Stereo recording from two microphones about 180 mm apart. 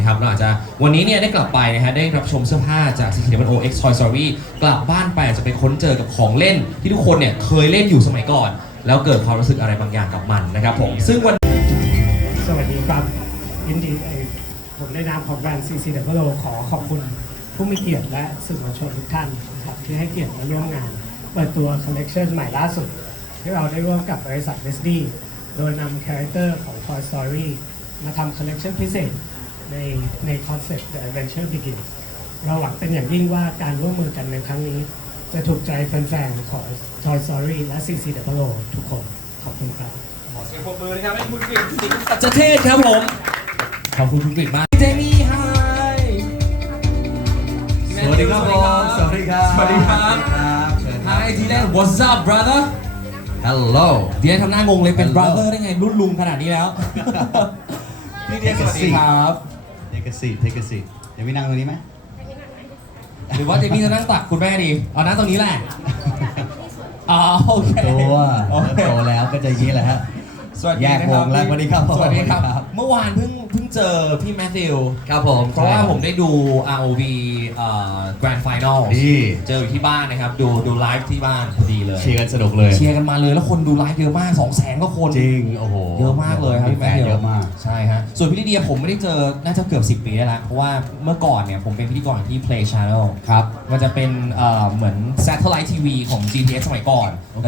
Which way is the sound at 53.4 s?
65° left (ahead or behind).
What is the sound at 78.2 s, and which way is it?
Speech, 60° left (ahead or behind).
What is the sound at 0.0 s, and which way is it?
Speech, 55° left (ahead or behind).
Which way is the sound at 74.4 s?
50° left (ahead or behind).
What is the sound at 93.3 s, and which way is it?
Speech, 45° left (ahead or behind).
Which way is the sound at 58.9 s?
45° left (ahead or behind).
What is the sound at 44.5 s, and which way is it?
Music, 50° left (ahead or behind).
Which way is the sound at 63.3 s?
45° left (ahead or behind).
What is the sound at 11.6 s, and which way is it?
Music, 50° left (ahead or behind).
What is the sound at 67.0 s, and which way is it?
Speech, 45° left (ahead or behind).